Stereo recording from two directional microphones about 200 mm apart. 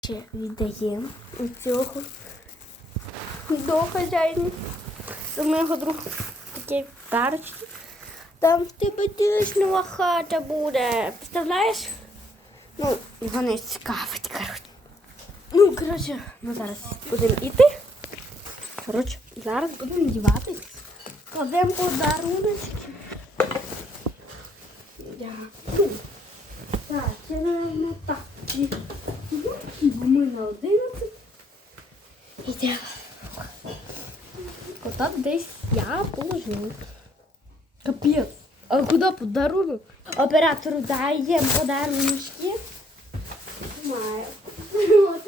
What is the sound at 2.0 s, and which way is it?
Speech, 65° left (ahead or behind).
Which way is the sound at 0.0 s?
20° left (ahead or behind).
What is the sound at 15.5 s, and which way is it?
Speech, 15° left (ahead or behind).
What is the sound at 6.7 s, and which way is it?
Speech, 10° right (ahead or behind).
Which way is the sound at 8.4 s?
10° left (ahead or behind).